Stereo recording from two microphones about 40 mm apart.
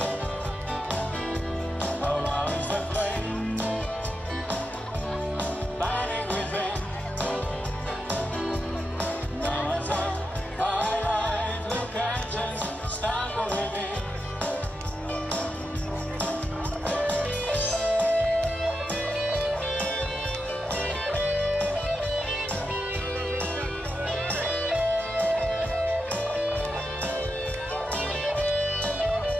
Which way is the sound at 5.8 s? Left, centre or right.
Left.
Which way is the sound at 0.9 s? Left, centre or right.
Left.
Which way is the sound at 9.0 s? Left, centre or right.
Left.